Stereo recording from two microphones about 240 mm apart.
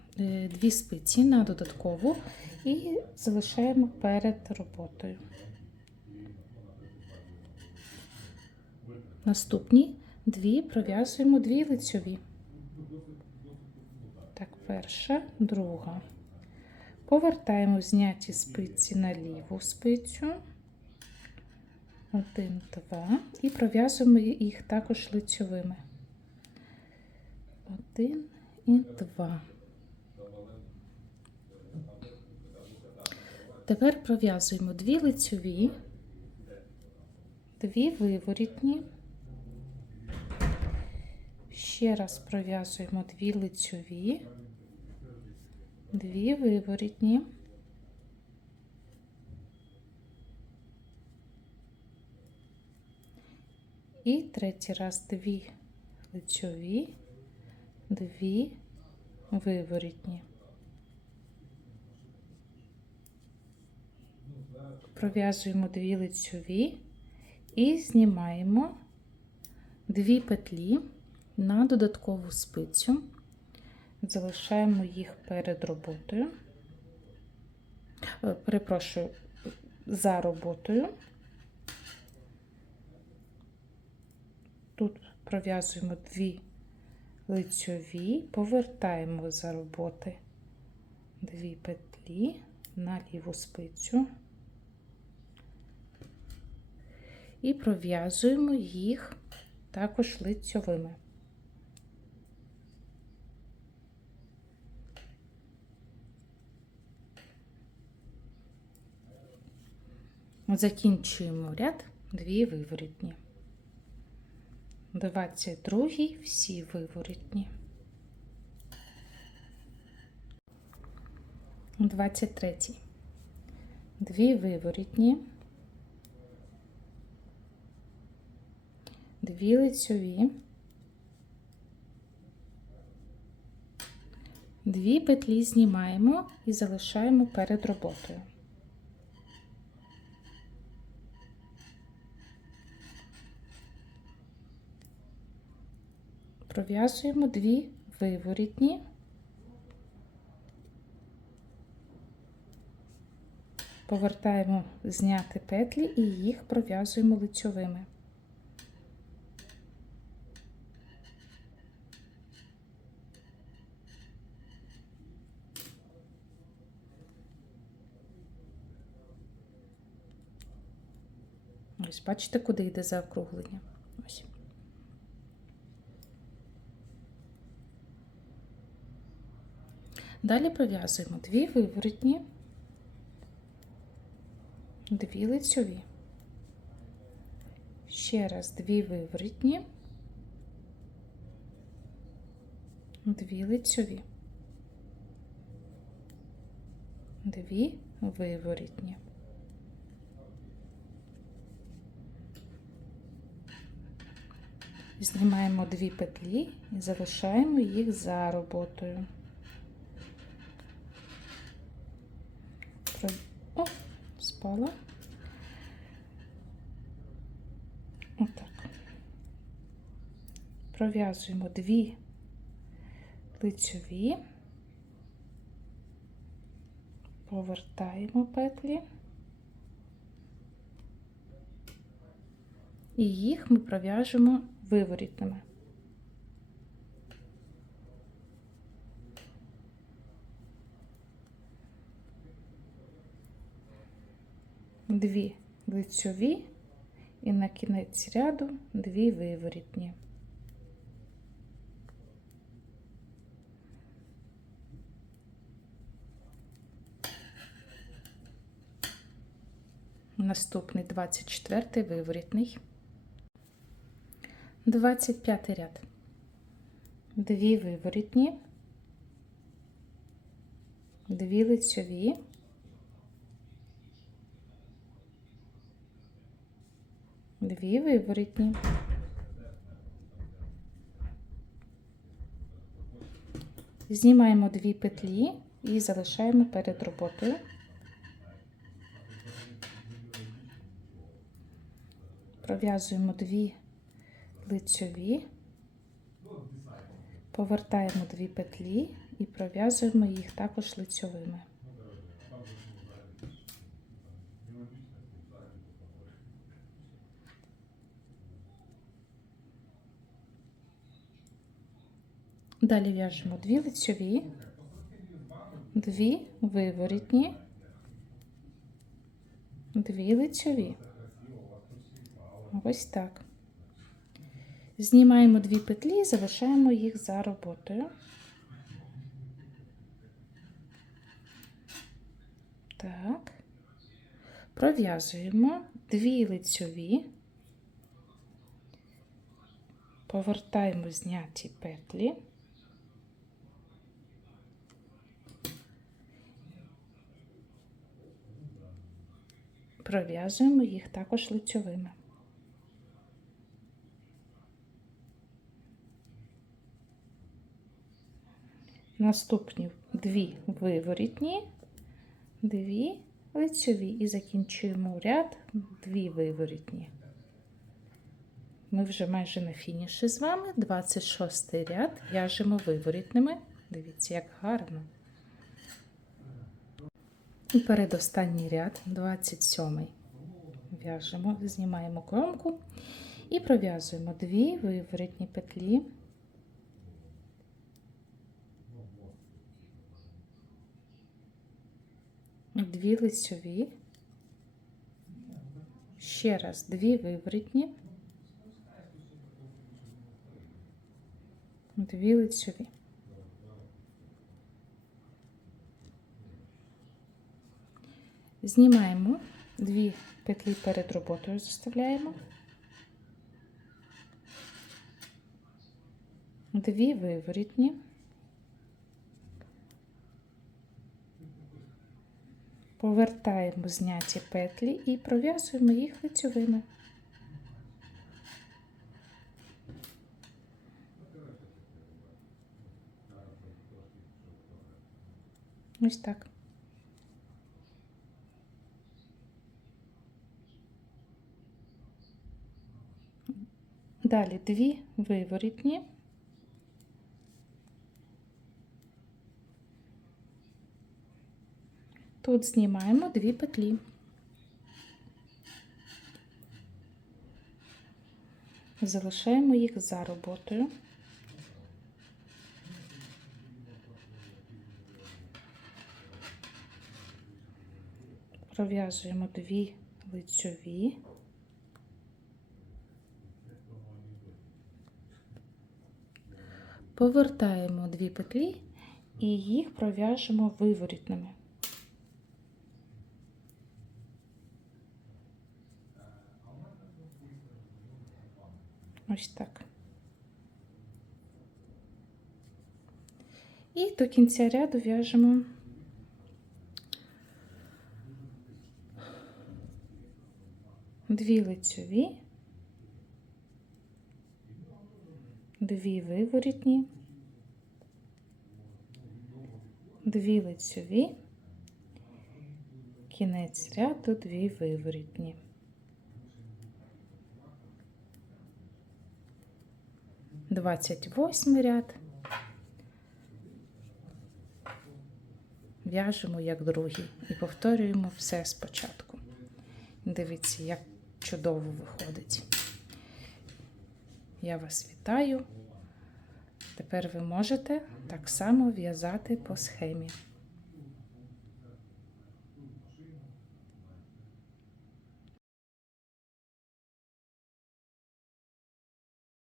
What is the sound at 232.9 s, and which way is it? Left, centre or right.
A woman's voice, centre.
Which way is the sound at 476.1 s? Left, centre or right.
Centre.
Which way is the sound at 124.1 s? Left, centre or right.
Centre.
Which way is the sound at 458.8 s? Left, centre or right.
Centre.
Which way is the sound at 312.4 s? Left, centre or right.
Left.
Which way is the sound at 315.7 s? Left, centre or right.
Centre.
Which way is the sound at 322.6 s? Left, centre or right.
Centre.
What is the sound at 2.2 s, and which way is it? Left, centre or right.
A woman's voice, centre.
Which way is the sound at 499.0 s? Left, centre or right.
Left.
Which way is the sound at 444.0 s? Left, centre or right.
Centre.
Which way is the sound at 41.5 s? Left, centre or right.
Centre.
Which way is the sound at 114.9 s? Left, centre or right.
Centre.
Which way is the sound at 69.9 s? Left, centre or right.
Centre.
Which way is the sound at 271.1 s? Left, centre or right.
Centre.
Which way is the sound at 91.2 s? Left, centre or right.
Centre.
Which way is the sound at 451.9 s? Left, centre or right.
Centre.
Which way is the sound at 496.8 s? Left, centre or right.
Left.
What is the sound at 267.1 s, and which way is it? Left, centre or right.
Speech, centre.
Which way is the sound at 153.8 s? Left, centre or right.
Centre.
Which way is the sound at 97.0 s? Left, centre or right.
Centre.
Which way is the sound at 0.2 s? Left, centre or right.
Left.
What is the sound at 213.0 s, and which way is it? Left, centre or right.
A woman's voice, centre.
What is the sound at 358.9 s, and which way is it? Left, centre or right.
A woman's voice, centre.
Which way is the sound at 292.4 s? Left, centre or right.
Centre.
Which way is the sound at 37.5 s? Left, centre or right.
Centre.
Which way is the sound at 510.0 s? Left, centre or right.
Centre.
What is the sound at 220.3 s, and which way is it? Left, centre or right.
Speech, centre.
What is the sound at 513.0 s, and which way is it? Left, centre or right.
A woman's voice, centre.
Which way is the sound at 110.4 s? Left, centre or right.
Centre.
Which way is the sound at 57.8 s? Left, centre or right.
Centre.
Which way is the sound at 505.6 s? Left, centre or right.
Centre.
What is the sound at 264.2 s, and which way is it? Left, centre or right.
A woman's voice, centre.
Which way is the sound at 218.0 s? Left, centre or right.
Centre.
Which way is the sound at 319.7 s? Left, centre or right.
Centre.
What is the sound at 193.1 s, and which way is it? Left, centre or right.
A woman's voice, centre.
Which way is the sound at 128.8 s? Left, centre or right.
Left.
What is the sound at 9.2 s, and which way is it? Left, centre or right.
A woman's voice, left.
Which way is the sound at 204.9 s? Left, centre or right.
Centre.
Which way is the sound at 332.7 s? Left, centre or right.
Centre.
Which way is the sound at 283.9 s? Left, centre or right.
Centre.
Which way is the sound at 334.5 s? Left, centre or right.
Centre.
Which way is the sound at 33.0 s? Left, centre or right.
Left.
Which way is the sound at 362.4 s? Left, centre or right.
Centre.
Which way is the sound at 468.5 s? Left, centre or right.
Centre.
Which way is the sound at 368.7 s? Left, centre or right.
Centre.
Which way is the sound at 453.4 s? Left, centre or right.
Centre.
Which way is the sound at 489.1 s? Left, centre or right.
Centre.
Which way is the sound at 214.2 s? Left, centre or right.
Centre.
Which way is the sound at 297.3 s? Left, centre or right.
Centre.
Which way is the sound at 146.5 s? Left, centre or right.
Centre.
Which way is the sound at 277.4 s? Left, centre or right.
Centre.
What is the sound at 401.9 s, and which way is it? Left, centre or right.
A woman's voice, centre.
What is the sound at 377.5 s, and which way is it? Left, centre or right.
A woman's voice, centre.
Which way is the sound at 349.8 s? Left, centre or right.
Centre.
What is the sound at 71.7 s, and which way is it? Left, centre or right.
A woman's voice, centre.